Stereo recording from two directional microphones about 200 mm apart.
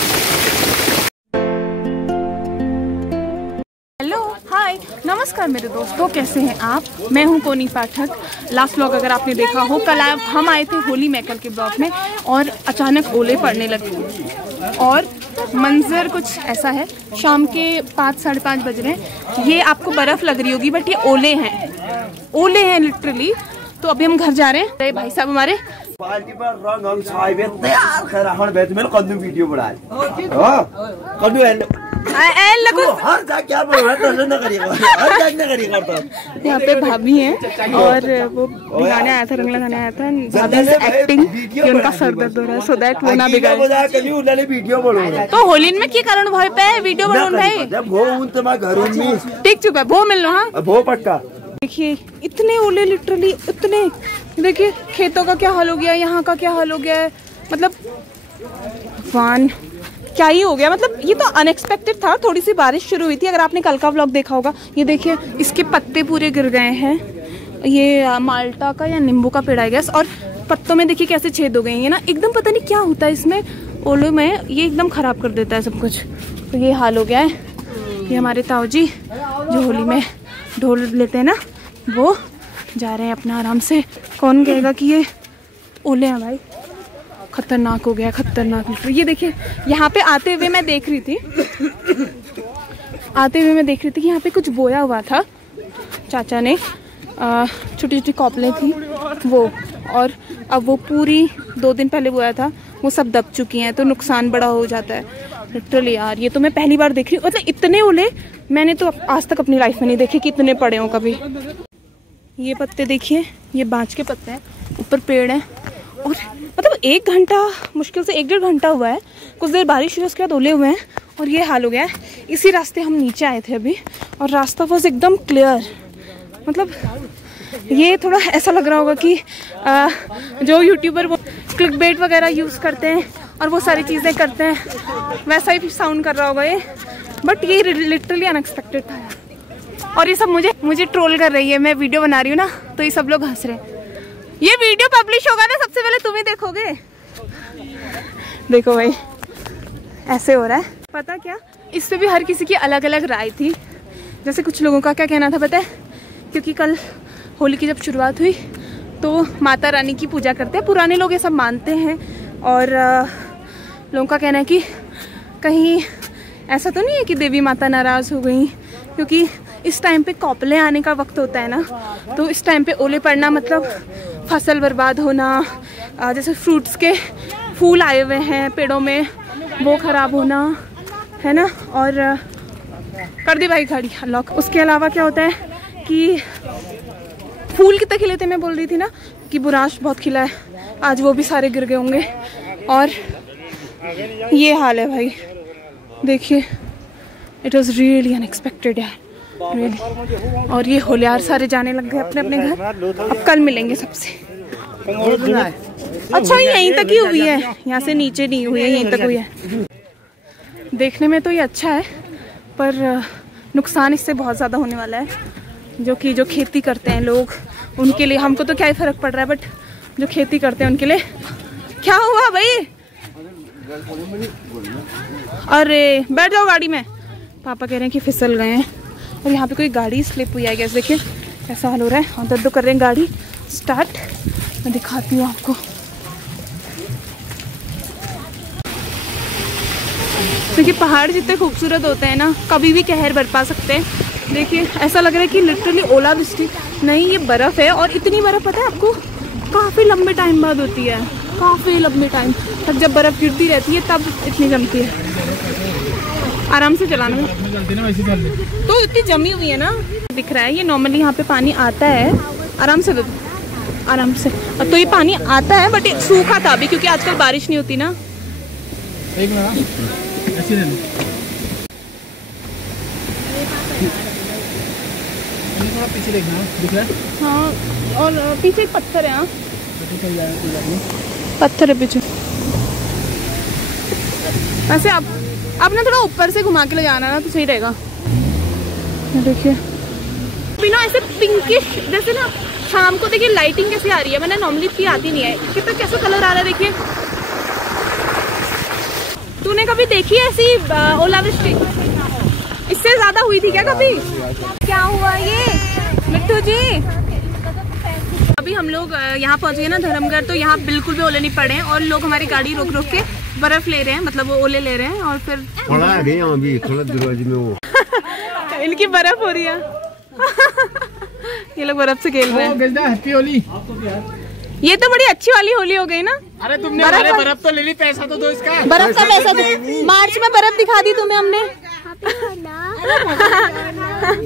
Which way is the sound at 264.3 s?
10° left (ahead or behind).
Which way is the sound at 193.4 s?
50° right (ahead or behind).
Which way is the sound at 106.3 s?
5° right (ahead or behind).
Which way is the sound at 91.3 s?
55° left (ahead or behind).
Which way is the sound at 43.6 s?
35° right (ahead or behind).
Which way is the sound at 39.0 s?
15° left (ahead or behind).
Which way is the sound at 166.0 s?
10° right (ahead or behind).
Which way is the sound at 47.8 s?
20° right (ahead or behind).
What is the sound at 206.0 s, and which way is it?
Speech, 10° right (ahead or behind).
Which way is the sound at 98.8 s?
10° right (ahead or behind).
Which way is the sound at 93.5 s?
5° right (ahead or behind).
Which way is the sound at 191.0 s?
Centre (ahead or behind).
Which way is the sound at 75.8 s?
20° right (ahead or behind).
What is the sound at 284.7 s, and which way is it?
Speech, 15° left (ahead or behind).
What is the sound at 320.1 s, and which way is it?
Speech, 10° left (ahead or behind).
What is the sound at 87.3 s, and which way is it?
Speech, centre (ahead or behind).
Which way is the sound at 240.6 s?
10° left (ahead or behind).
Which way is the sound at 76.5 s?
5° right (ahead or behind).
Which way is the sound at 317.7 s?
5° left (ahead or behind).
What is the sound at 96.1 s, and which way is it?
Speech, centre (ahead or behind).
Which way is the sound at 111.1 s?
25° right (ahead or behind).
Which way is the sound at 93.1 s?
10° left (ahead or behind).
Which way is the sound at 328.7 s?
20° right (ahead or behind).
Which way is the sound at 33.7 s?
10° right (ahead or behind).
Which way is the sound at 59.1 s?
15° right (ahead or behind).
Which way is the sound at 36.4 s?
20° left (ahead or behind).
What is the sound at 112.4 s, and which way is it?
Speech, centre (ahead or behind).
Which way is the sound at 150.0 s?
10° right (ahead or behind).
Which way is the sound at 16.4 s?
20° right (ahead or behind).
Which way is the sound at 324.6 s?
Centre (ahead or behind).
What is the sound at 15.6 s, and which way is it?
Speech, centre (ahead or behind).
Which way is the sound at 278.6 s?
30° right (ahead or behind).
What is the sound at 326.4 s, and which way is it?
Speech, 35° left (ahead or behind).